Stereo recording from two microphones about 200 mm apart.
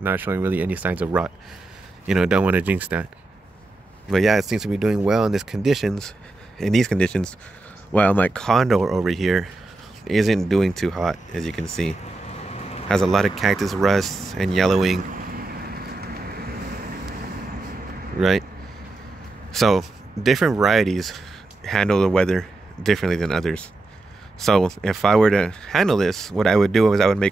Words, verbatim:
not showing really any signs of rot. You know, don't want to jinx that. But yeah, it seems to be doing well in these conditions. In these conditions, while my condo over here isn't doing too hot, as you can see. Has a lot of cactus rust and yellowing. Right? So, different varieties handle the weather differently than others. So, if I were to handle this, what I would do is I would make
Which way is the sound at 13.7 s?
Centre (ahead or behind).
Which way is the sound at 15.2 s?
45° right (ahead or behind).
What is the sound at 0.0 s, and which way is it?
Speech, 10° right (ahead or behind).